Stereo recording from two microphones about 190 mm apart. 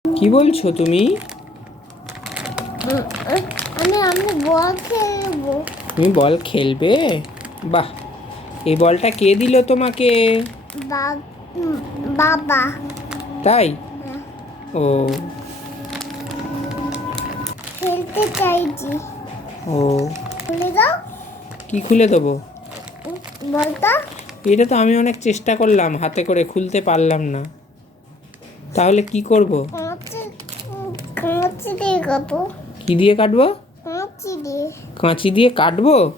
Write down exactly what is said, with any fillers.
কি বলছো তুমি? আমি আমি বল খেলবো। তুমি বল খেলবে? বাহ, এই বলটা কে দিল তোমাকে? বাবা। তাই? ও, খেলতে চাইছি। ও, খুলে দাও। কি খুলে দেবো? বলটা। এটা তো আমি অনেক চেষ্টা করলাম, হাতে করে খুলতে পারলাম না। তাহলে কি করব? কাঁচি দিয়ে কাটবো। কি দিয়ে কাটবো? কাঁচি দিয়ে। কাঁচি দিয়ে কাটবো?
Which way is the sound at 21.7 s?
35° left (ahead or behind).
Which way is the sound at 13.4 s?
35° left (ahead or behind).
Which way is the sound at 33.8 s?
15° left (ahead or behind).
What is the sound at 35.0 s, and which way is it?
Speech, 30° left (ahead or behind).